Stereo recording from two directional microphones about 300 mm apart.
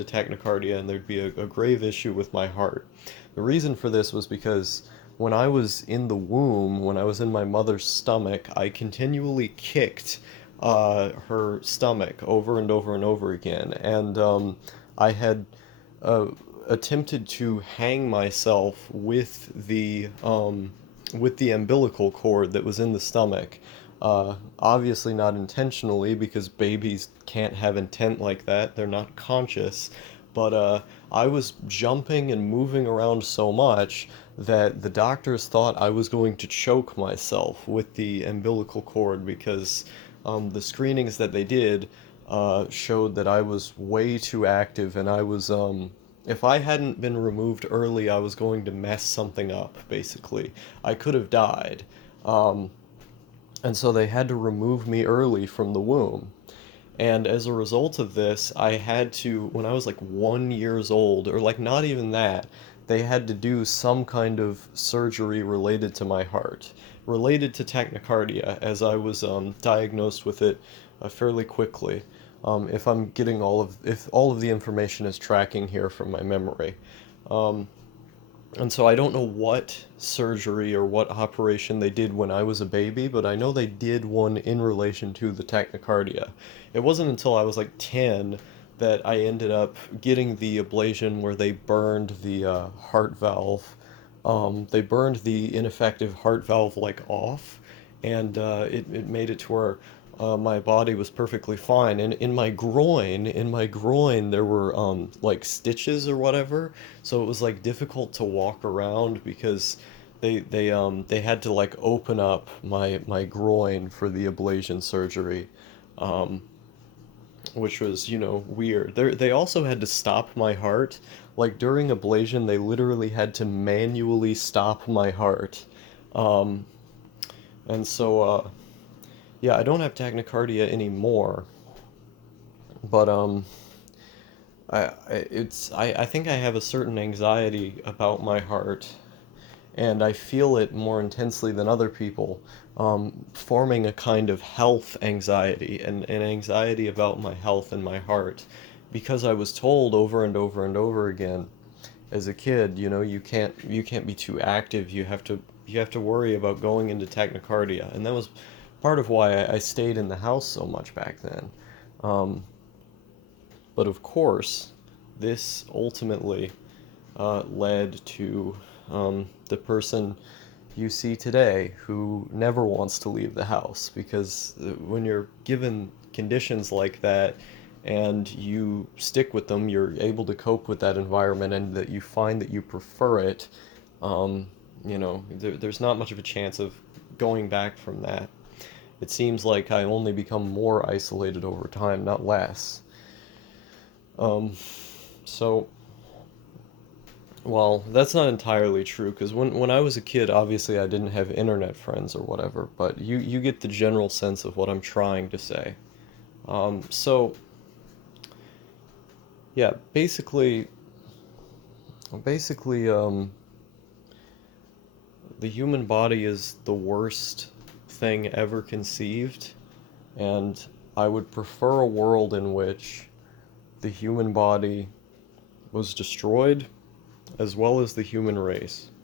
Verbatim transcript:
tachycardia and there'd be a, a grave issue with my heart. The reason for this was because when I was in the womb, when I was in my mother's stomach, I continually kicked uh, her stomach over and over and over again, and um, I had uh, attempted to hang myself with the um, with the umbilical cord that was in the stomach. Uh, obviously not intentionally, because babies can't have intent like that, they're not conscious, but uh, I was jumping and moving around so much that the doctors thought I was going to choke myself with the umbilical cord, because um, the screenings that they did uh, showed that I was way too active, and I was, um, if I hadn't been removed early, I was going to mess something up, basically. I could have died. Um, And so they had to remove me early from the womb. And as a result of this, I had to, when I was like one years old, or like not even that, they had to do some kind of surgery related to my heart, related to tachycardia, as I was um, diagnosed with it uh, fairly quickly. Um, if I'm getting all of, if all of the information is tracking here from my memory. Um, And so I don't know what surgery or what operation they did when I was a baby, but I know they did one in relation to the tachycardia. It wasn't until I was like ten that I ended up getting the ablation where they burned the uh, heart valve. Um, they burned the ineffective heart valve like off, and uh, it, it made it to where uh, my body was perfectly fine. And in my groin, in my groin, there were um, like stitches or whatever. So it was like difficult to walk around because they they um they had to like open up my my groin for the ablation surgery, um, which was, you know, weird. They they also had to stop my heart. Like during ablation, they literally had to manually stop my heart, um, and so. Uh, Yeah, I don't have tachycardia anymore, but um, I, I it's I, I think I have a certain anxiety about my heart, and I feel it more intensely than other people, um, forming a kind of health anxiety, and an anxiety about my health and my heart, because I was told over and over and over again, as a kid, you know, you can't you can't be too active. You have to you have to worry about going into tachycardia, and that was part of why I stayed in the house so much back then. Um, but of course, this ultimately uh, led to um, the person you see today who never wants to leave the house, because when you're given conditions like that and you stick with them, you're able to cope with that environment, and that you find that you prefer it, um, you know, there, there's not much of a chance of going back from that. It seems like I only become more isolated over time, not less. Um, so, well, that's not entirely true, because when, when I was a kid, obviously I didn't have internet friends or whatever, but you, you get the general sense of what I'm trying to say. Um, so, yeah, basically, basically, um, the human body is the worst thing ever conceived, and I would prefer a world in which the human body was destroyed, as well as the human race.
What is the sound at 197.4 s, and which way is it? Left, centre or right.
Speech, left.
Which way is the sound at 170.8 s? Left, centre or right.
Centre.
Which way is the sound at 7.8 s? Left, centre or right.
Centre.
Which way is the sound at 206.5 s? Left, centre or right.
Left.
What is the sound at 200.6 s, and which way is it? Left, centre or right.
Speech, centre.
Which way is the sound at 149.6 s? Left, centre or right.
Left.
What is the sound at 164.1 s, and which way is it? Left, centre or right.
Speech, left.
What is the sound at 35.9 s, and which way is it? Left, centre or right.
Speech, left.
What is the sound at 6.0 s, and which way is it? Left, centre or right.
Speech, left.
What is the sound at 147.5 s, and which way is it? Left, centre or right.
Speech, left.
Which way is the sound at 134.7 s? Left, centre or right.
Centre.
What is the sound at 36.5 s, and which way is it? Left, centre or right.
Speech, centre.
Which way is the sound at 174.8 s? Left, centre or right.
Left.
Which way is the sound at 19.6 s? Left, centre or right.
Centre.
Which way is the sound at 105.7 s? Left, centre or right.
Centre.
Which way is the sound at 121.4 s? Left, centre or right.
Centre.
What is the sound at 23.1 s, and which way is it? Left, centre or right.
Speech, centre.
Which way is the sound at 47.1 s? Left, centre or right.
Left.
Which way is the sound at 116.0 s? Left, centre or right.
Left.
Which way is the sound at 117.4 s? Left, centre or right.
Left.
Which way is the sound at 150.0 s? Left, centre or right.
Left.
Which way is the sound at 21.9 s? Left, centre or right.
Left.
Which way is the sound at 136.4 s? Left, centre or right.
Centre.